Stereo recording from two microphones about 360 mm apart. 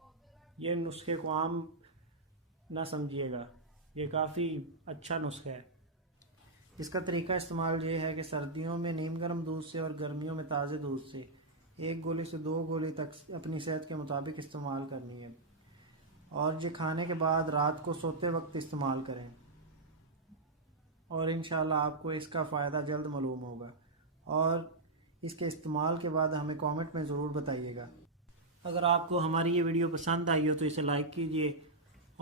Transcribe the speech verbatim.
ये नुस्खे को आम ना समझिएगा, ये काफ़ी अच्छा नुस्खा है। इसका तरीका इस्तेमाल ये है कि सर्दियों में नीम गर्म दूध से और गर्मियों में ताज़े दूध से एक गोली से दो गोली तक अपनी सेहत के मुताबिक इस्तेमाल करनी है, और ये खाने के बाद रात को सोते वक्त इस्तेमाल करें, और इंशाल्लाह आपको इसका फ़ायदा जल्द मालूम होगा। और इसके इस्तेमाल के बाद हमें कमेंट में ज़रूर बताइएगा। अगर आपको हमारी ये वीडियो पसंद आई हो तो इसे लाइक कीजिए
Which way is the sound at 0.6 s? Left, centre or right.
Centre.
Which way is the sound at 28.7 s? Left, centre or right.
Centre.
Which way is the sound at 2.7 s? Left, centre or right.
Centre.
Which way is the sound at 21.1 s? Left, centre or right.
Centre.